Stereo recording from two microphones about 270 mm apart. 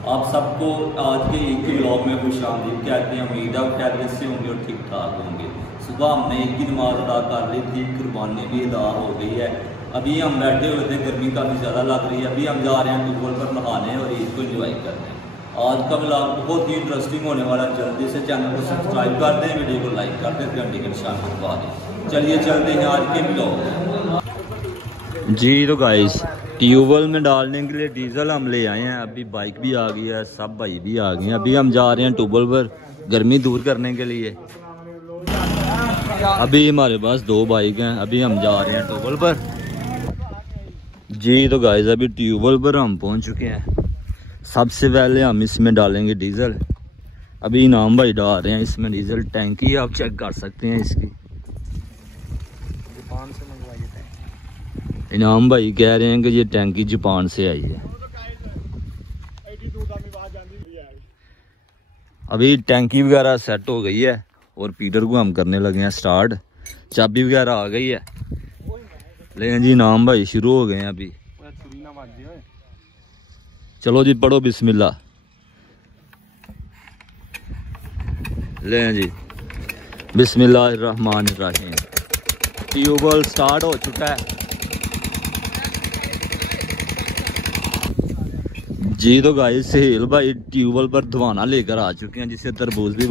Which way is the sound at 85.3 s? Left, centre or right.
Left.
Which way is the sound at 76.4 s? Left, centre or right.
Centre.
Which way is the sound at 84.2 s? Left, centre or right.
Centre.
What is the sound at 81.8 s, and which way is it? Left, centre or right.
Vehicle, centre.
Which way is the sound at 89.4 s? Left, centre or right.
Centre.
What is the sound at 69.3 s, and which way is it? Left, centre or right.
Speech, centre.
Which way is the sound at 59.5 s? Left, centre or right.
Right.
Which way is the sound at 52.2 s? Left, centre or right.
Centre.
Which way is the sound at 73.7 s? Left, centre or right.
Centre.